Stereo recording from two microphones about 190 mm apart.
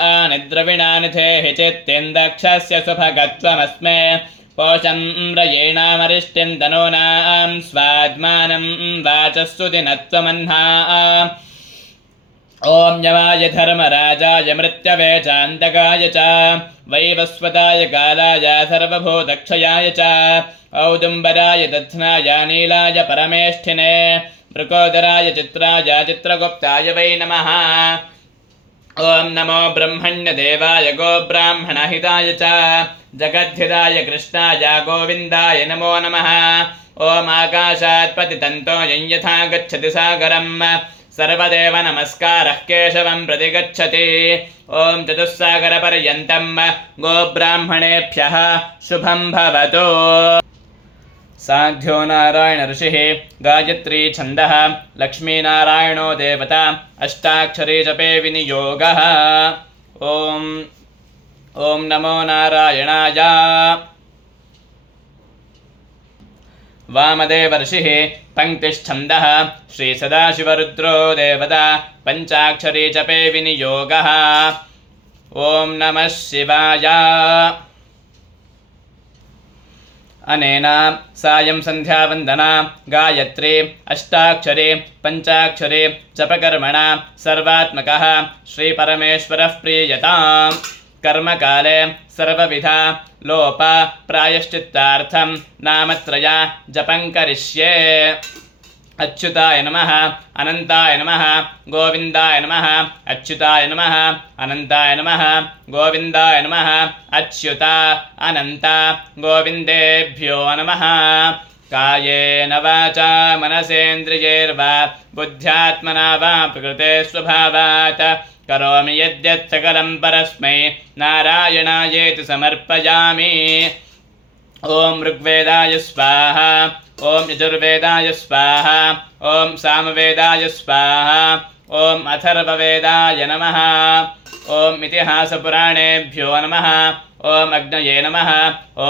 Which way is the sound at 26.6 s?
15° left (ahead or behind).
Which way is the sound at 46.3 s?
5° left (ahead or behind).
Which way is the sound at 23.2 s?
35° left (ahead or behind).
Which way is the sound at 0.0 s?
30° left (ahead or behind).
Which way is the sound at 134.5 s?
5° left (ahead or behind).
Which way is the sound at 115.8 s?
5° left (ahead or behind).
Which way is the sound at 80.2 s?
10° left (ahead or behind).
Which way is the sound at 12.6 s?
35° left (ahead or behind).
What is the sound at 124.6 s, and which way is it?
Mantra, 5° left (ahead or behind).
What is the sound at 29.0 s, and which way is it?
Mantra, 5° left (ahead or behind).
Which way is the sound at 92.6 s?
5° left (ahead or behind).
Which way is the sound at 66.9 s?
5° left (ahead or behind).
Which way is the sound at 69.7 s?
Centre (ahead or behind).